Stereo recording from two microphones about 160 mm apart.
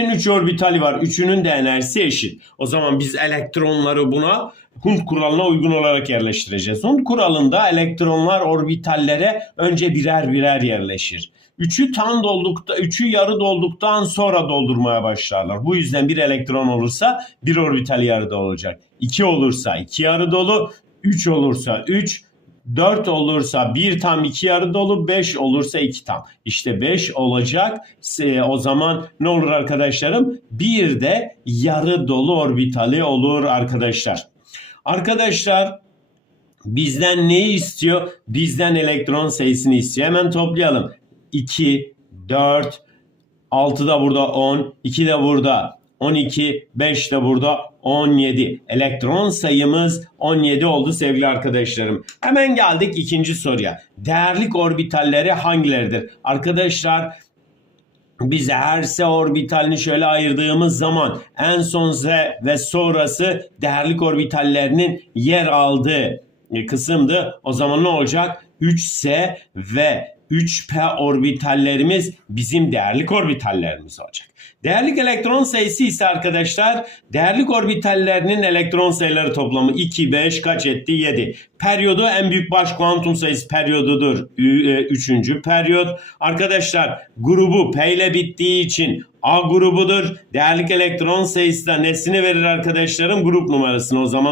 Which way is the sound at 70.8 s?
35° left (ahead or behind).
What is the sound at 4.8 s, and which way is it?
Speech, 45° left (ahead or behind).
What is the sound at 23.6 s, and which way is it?
Speech, 30° left (ahead or behind).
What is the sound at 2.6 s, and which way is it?
Speech, 75° left (ahead or behind).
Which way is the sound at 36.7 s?
35° left (ahead or behind).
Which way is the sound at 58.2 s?
35° left (ahead or behind).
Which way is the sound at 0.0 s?
30° left (ahead or behind).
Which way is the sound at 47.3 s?
35° left (ahead or behind).